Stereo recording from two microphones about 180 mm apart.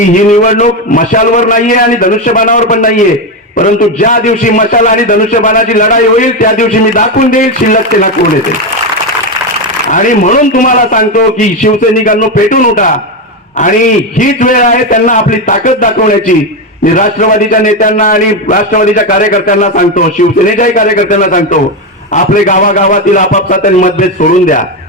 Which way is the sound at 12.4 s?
45° left (ahead or behind).